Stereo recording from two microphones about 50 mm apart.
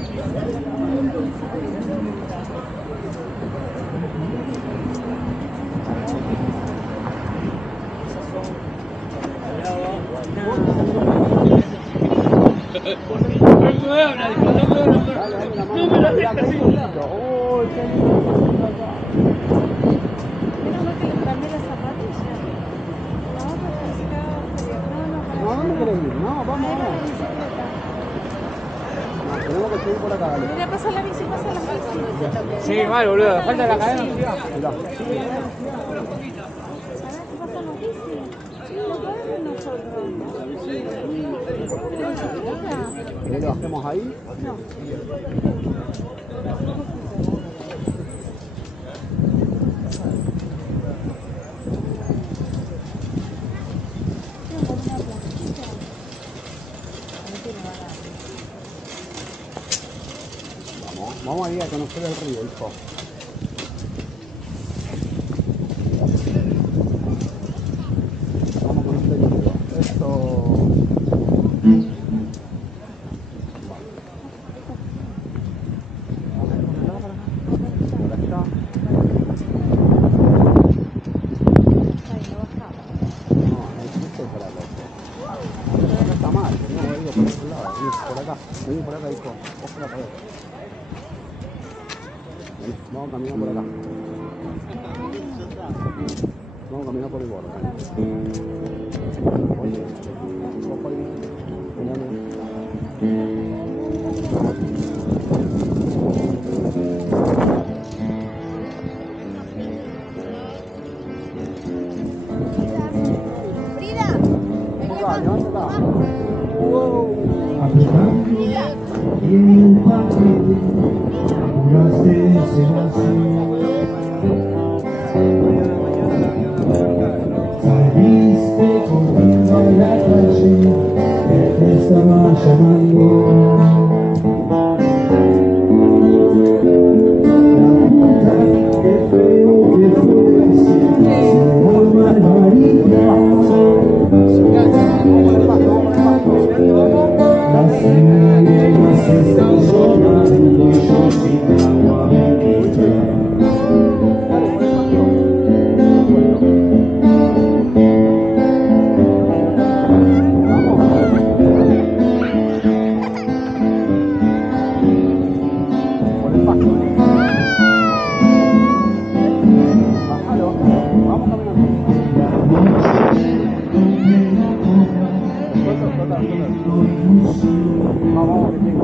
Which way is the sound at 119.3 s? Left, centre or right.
Centre.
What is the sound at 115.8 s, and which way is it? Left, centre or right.
Speech, centre.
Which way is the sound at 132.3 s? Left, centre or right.
Centre.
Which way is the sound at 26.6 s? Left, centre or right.
Centre.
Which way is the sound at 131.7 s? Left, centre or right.
Centre.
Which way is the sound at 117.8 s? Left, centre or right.
Centre.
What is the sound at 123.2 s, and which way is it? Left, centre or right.
Music, right.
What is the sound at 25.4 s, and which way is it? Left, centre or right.
Speech, centre.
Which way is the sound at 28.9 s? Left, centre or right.
Centre.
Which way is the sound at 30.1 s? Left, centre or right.
Centre.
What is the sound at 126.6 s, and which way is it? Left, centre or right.
Music, centre.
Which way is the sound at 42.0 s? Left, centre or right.
Left.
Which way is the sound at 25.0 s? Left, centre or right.
Centre.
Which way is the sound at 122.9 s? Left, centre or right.
Centre.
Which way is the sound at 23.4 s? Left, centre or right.
Centre.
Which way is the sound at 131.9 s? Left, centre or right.
Right.